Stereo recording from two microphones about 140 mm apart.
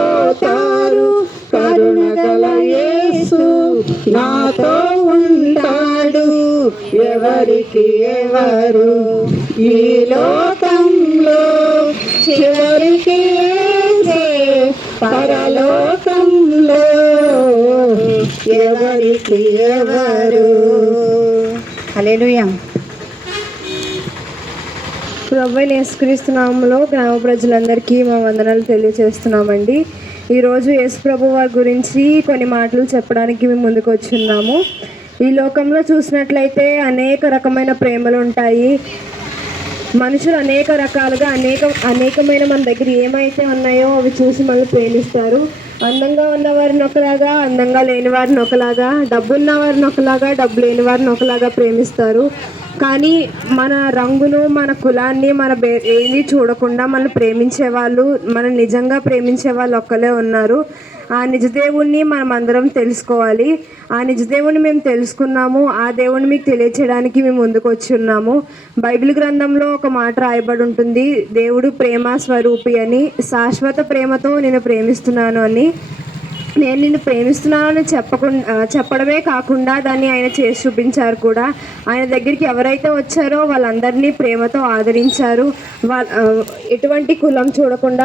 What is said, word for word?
తారు కరుణగల యేసు నాతో ఉంటాడు ఎవరికి ఎవరు ఈ లోకంలో చివరికి పరలోకంలో ఎవరికి ఎవరు. హల్లెలూయా. ప్రభువైన యేసుక్రీస్తు నామములో గ్రామ ప్రజలందరికీ మా వందనాలు తెలియజేస్తున్నామండి. ఈరోజు యేసు ప్రభు వారి గురించి కొన్ని మాటలు చెప్పడానికి మేము ముందుకు వచ్చున్నాము. ఈ లోకంలో చూసినట్లయితే అనేక రకమైన ప్రేమలు ఉంటాయి. మనుషులు అనేక రకాలుగా అనేక అనేకమైన మన దగ్గర ఏమైతే ఉన్నాయో అవి చూసి మనల్ని ప్రేమిస్తారు. అందంగా ఉన్న వారిని ఒకలాగా, అందంగా లేని వారిని ఒకలాగా, డబ్బు ఉన్న వారిని ఒకలాగా, డబ్బు లేని వారిని ఒకలాగా ప్రేమిస్తారు. కానీ మన రంగును, మన కులాన్ని, మన బే ఏది చూడకుండా మనల్ని ప్రేమించే వాళ్ళు, మనం నిజంగా ప్రేమించే వాళ్ళు ఒక్కలే ఉన్నారు. ఆ నిజదేవుణ్ణి మనం అందరం తెలుసుకోవాలి. ఆ నిజదేవుని మేము తెలుసుకున్నాము. ఆ దేవుని మీకు తెలియచేయడానికి మేము ముందుకు వచ్చి ఉన్నాము. బైబిల్ గ్రంథంలో ఒక మాట రాయబడి ఉంటుంది, దేవుడు ప్రేమ స్వరూపి అని. శాశ్వత ప్రేమతో నేను ప్రేమిస్తున్నాను అని. నేను నిన్ను ప్రేమిస్తున్నానని చెప్పకుండా చెప్పడమే కాకుండా దాన్ని ఆయన చేసి చూపించారు కూడా. ఆయన దగ్గరికి ఎవరైతే వచ్చారో వాళ్ళందరినీ ప్రేమతో ఆదరించారు. వాళ్ళ ఎటువంటి కులం చూడకుండా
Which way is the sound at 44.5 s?
40° right (ahead or behind).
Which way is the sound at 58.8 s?
15° right (ahead or behind).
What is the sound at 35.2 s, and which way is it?
Speech, 10° right (ahead or behind).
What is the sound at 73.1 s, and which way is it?
A man's voice, 20° right (ahead or behind).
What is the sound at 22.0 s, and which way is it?
Speech, 10° right (ahead or behind).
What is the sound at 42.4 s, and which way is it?
Speech, 50° right (ahead or behind).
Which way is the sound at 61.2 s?
Centre (ahead or behind).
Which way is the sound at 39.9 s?
15° right (ahead or behind).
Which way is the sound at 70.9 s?
5° right (ahead or behind).